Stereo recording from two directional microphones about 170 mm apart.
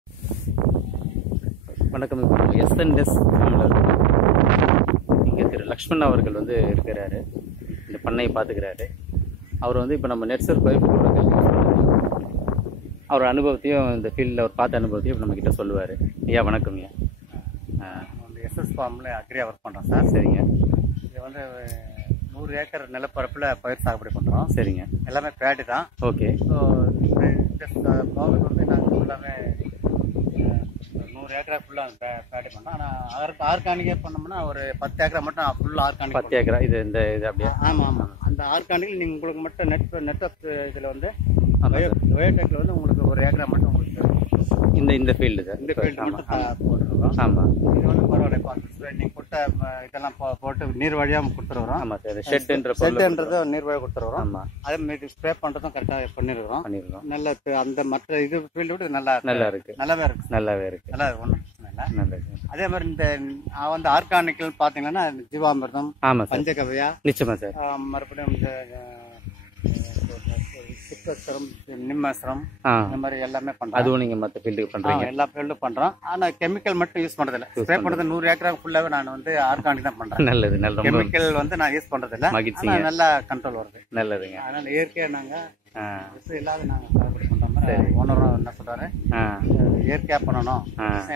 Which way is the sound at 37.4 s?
55° left (ahead or behind).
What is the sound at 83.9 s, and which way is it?
Speech, centre (ahead or behind).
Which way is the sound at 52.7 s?
25° left (ahead or behind).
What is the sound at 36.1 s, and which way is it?
Speech, 5° right (ahead or behind).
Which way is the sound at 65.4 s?
25° left (ahead or behind).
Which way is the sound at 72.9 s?
25° right (ahead or behind).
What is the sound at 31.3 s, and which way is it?
Speech, 40° right (ahead or behind).